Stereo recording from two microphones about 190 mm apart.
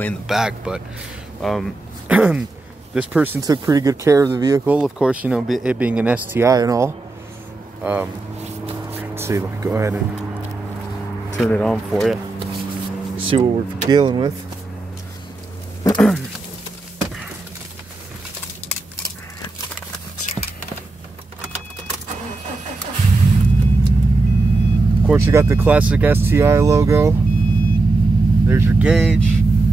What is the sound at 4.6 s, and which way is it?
Speech, 5° right (ahead or behind).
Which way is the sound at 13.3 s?
30° right (ahead or behind).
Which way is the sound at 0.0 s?
Centre (ahead or behind).